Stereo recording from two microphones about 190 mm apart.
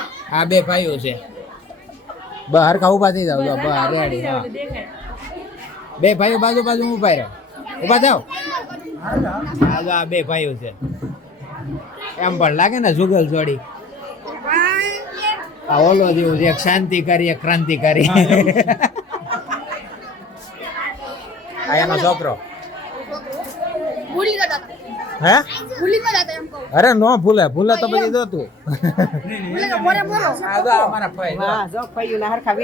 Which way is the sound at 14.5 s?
55° right (ahead or behind).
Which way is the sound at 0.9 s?
35° left (ahead or behind).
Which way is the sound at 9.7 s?
40° left (ahead or behind).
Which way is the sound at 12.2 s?
40° left (ahead or behind).